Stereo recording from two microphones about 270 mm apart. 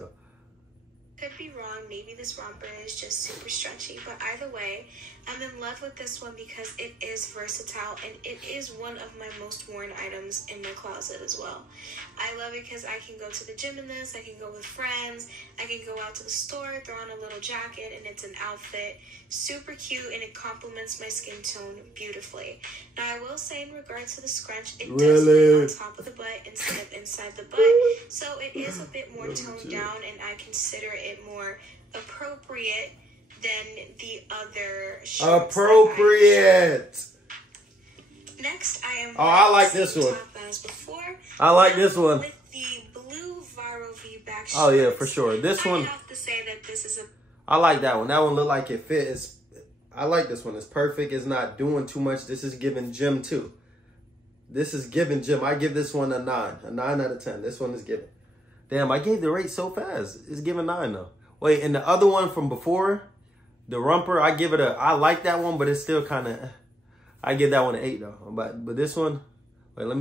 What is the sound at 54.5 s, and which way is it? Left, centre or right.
Speech, centre.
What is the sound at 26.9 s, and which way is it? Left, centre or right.
Speech, right.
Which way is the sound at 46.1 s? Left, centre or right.
Right.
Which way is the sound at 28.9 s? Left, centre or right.
Right.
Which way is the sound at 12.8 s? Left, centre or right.
Right.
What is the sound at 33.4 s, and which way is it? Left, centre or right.
A woman's voice, right.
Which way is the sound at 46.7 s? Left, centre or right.
Right.